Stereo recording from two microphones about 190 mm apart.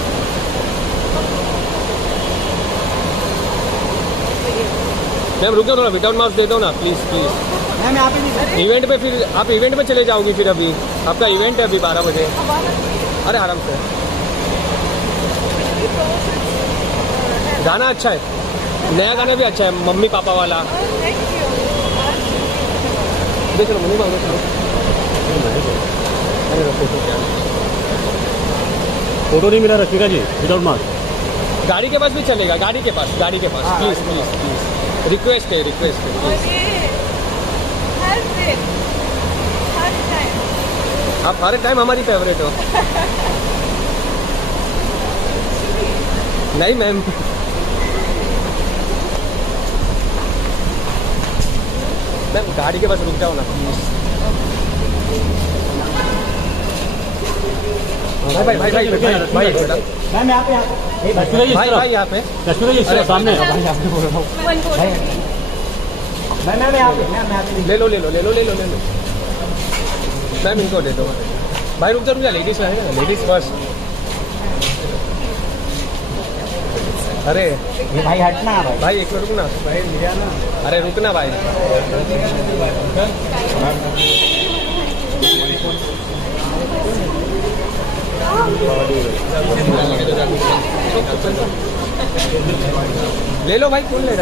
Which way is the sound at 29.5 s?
15° left (ahead or behind).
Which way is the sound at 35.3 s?
30° left (ahead or behind).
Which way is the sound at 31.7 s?
30° left (ahead or behind).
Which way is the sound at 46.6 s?
25° left (ahead or behind).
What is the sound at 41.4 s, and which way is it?
Speech, 20° left (ahead or behind).